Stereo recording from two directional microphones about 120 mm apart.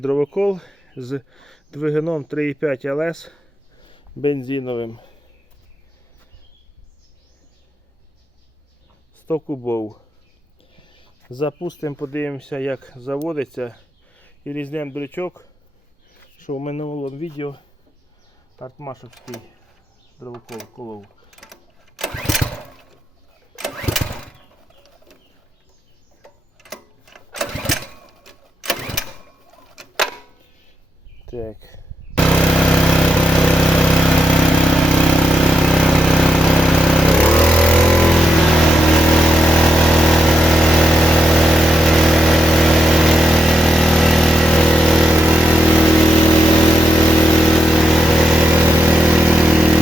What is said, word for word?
Дровокол з двигуном три і п'ять ел ес бензиновим. сто кубов. Запустимо, подивимося, як заводиться. І різнемо дрючок, що в минулому відео артмашовський дровокол колов. Так.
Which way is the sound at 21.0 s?
Centre (ahead or behind).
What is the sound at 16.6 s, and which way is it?
Speech, 70° left (ahead or behind).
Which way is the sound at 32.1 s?
5° left (ahead or behind).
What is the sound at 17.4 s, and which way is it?
Speech, 45° left (ahead or behind).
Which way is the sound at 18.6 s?
30° left (ahead or behind).